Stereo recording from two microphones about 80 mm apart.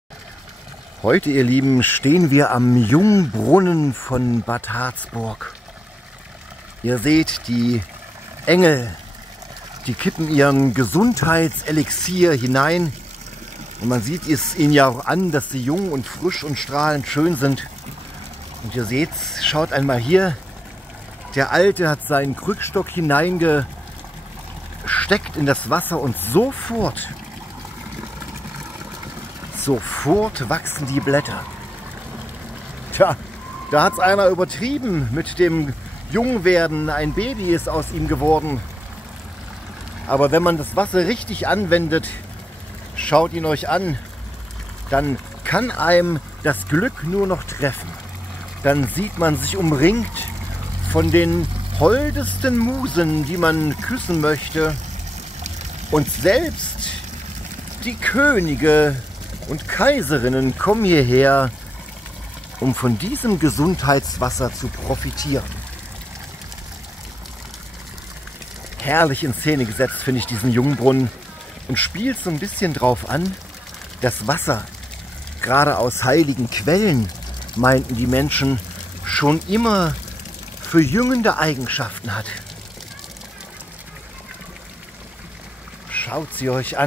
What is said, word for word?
Heute, ihr Lieben, stehen wir am Jungbrunnen von Bad Harzburg. Ihr seht die Engel, die kippen ihren Gesundheitselixier hinein. Und man sieht es ihnen ja auch an, dass sie jung und frisch und strahlend schön sind. Und ihr seht, schaut einmal hier, der Alte hat seinen Krückstock hineingesteckt in das Wasser und sofort, sofort wachsen die Blätter. Tja, da hat es einer übertrieben mit dem Jungwerden. Ein Baby ist aus ihm geworden. Aber wenn man das Wasser richtig anwendet, schaut ihn euch an, dann kann einem das Glück nur noch treffen. Dann sieht man sich umringt von den holdesten Musen, die man küssen möchte. Und selbst die Könige und Kaiserinnen kommen hierher, um von diesem Gesundheitswasser zu profitieren. Herrlich in Szene gesetzt finde ich diesen Jungbrunnen und spielt so ein bisschen drauf an, das Wasser, gerade aus heiligen Quellen, meinten die Menschen, schon immer verjüngende Eigenschaften hat. Schaut sie euch an.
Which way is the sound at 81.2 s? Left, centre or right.
Left.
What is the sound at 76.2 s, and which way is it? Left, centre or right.
Speech, left.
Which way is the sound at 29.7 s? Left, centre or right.
Centre.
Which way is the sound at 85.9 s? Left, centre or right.
Centre.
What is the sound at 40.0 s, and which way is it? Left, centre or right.
Speech, left.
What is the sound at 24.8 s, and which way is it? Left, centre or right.
Speech, centre.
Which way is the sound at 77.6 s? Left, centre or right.
Left.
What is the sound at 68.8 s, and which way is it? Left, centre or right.
Speech, left.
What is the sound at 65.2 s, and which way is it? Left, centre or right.
Speech, left.